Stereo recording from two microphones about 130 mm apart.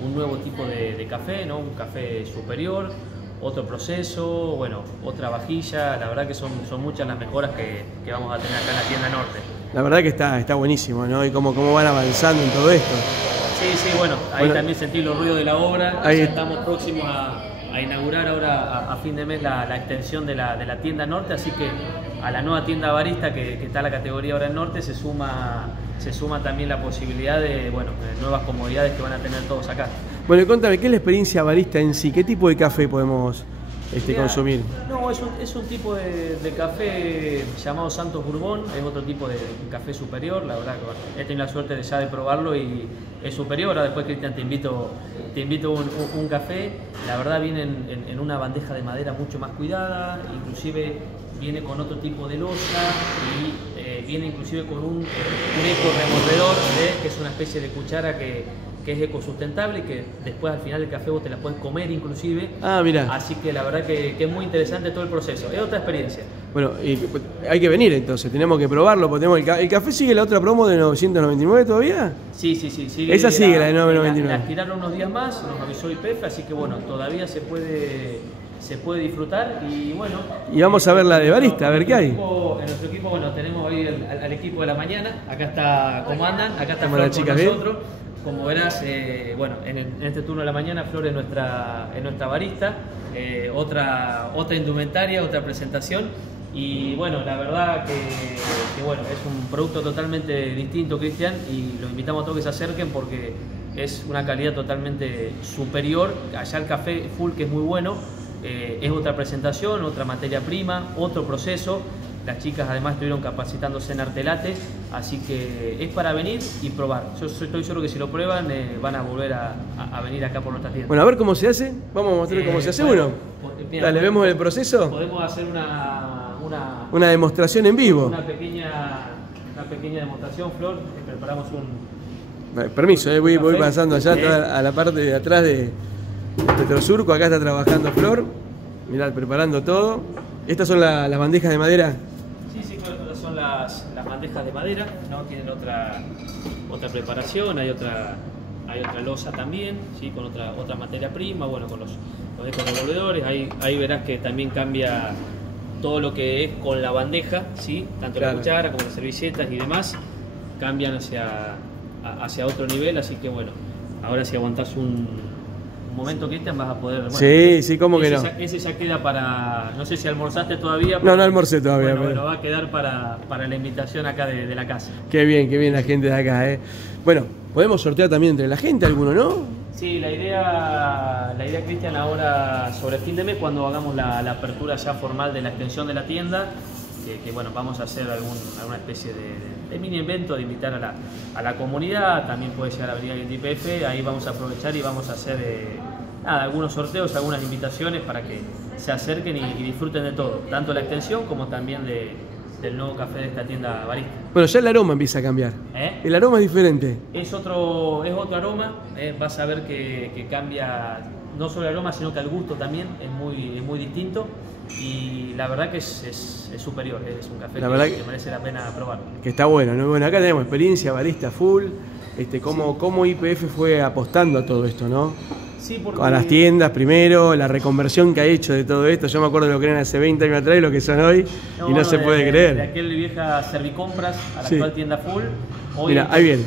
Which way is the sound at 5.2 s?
10° right (ahead or behind).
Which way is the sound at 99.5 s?
5° right (ahead or behind).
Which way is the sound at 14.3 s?
10° right (ahead or behind).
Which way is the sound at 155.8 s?
45° right (ahead or behind).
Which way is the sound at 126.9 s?
25° right (ahead or behind).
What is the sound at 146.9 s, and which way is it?
A man's voice, 70° right (ahead or behind).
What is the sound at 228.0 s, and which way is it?
Speech, 15° right (ahead or behind).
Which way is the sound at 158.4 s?
90° right.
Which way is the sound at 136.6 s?
25° right (ahead or behind).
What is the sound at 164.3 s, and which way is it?
A man's voice, 85° right.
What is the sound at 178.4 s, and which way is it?
Speech, 30° right (ahead or behind).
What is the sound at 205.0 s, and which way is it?
Speech, 20° right (ahead or behind).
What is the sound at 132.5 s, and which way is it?
A man's voice, 25° right (ahead or behind).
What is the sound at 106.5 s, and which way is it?
A man's voice, centre (ahead or behind).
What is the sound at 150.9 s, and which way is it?
Speech, 55° right (ahead or behind).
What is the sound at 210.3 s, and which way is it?
Speech, 25° right (ahead or behind).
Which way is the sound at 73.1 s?
15° right (ahead or behind).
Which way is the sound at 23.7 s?
Centre (ahead or behind).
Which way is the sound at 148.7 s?
75° right (ahead or behind).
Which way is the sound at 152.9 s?
70° right (ahead or behind).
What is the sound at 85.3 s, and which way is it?
A man's voice, 90° right.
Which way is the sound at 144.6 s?
80° right.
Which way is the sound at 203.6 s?
10° right (ahead or behind).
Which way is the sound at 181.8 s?
20° right (ahead or behind).